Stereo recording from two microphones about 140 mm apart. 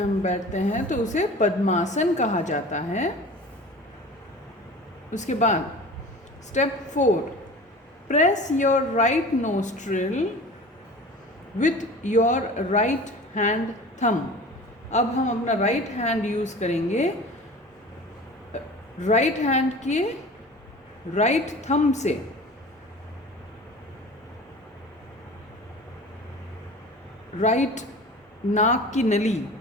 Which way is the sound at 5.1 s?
60° left (ahead or behind).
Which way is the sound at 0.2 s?
55° left (ahead or behind).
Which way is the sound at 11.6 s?
60° left (ahead or behind).